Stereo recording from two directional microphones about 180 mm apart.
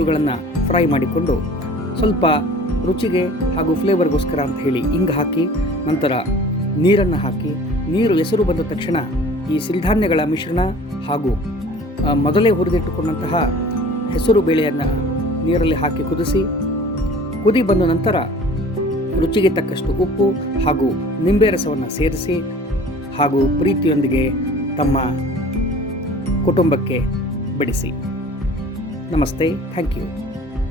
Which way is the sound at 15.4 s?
30° left (ahead or behind).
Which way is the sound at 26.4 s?
30° left (ahead or behind).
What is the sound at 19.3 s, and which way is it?
Speech, 25° left (ahead or behind).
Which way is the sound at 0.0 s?
30° left (ahead or behind).